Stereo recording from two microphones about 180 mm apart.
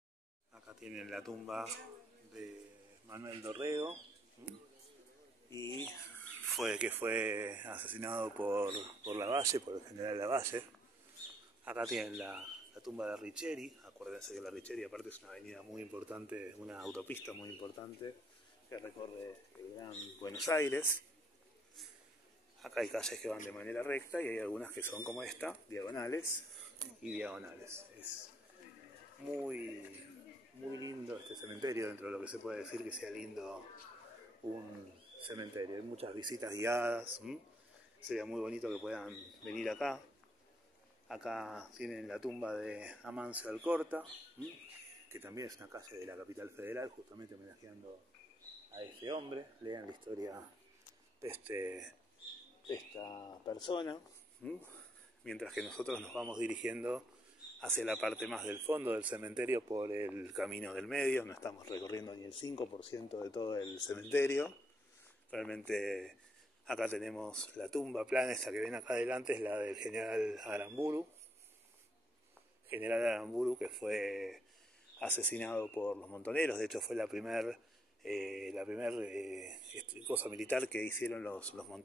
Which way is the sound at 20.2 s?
25° left (ahead or behind).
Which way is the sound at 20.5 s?
15° left (ahead or behind).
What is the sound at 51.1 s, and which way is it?
Speech, 10° right (ahead or behind).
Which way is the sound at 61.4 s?
20° left (ahead or behind).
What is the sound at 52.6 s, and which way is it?
Speech, 20° left (ahead or behind).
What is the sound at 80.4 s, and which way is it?
Speech, 10° left (ahead or behind).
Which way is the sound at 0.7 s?
Centre (ahead or behind).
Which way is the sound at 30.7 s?
20° right (ahead or behind).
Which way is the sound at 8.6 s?
25° right (ahead or behind).